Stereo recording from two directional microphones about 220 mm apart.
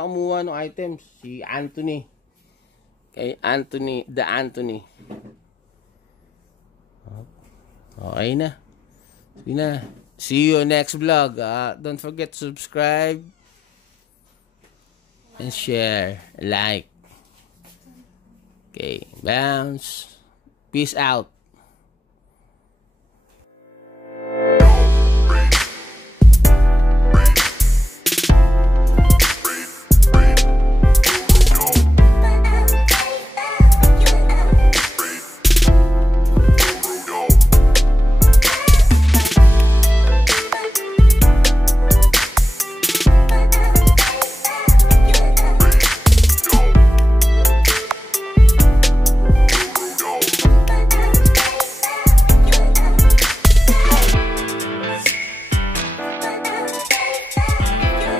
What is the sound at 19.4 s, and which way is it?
Speech, 45° left (ahead or behind).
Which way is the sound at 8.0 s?
50° left (ahead or behind).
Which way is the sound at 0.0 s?
50° left (ahead or behind).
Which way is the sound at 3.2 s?
50° left (ahead or behind).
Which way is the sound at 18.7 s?
50° left (ahead or behind).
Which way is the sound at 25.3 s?
Centre (ahead or behind).